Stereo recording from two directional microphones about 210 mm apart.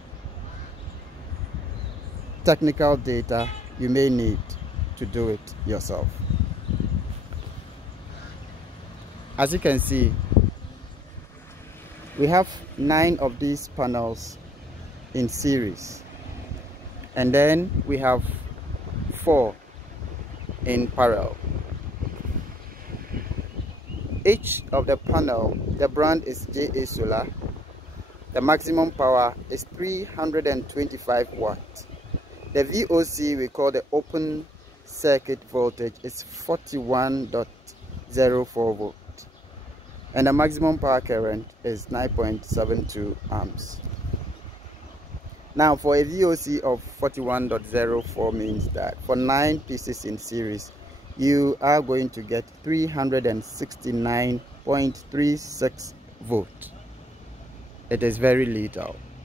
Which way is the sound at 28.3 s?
10° right (ahead or behind).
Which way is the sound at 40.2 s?
10° right (ahead or behind).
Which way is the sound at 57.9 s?
10° right (ahead or behind).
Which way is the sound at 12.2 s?
15° right (ahead or behind).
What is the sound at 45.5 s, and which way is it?
Speech, 15° right (ahead or behind).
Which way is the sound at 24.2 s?
10° right (ahead or behind).